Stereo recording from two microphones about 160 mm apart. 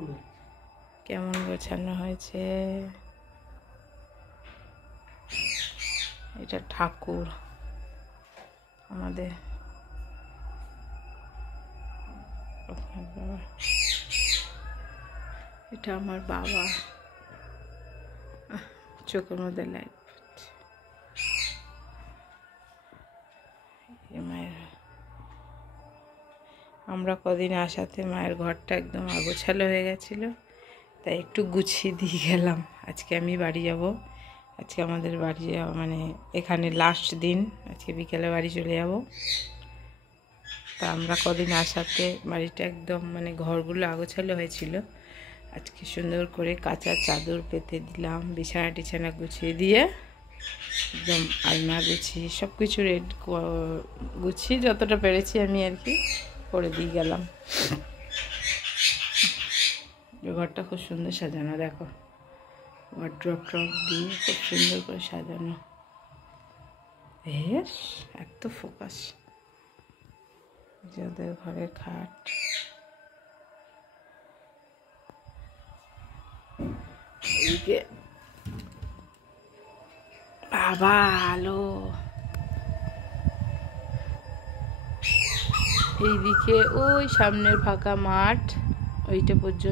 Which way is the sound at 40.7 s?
10° left (ahead or behind).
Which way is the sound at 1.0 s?
Centre (ahead or behind).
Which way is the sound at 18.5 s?
Centre (ahead or behind).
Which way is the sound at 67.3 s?
5° right (ahead or behind).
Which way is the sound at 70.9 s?
5° right (ahead or behind).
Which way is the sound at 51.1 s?
10° left (ahead or behind).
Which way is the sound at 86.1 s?
Centre (ahead or behind).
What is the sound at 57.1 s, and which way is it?
Speech, 5° right (ahead or behind).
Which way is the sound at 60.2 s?
5° right (ahead or behind).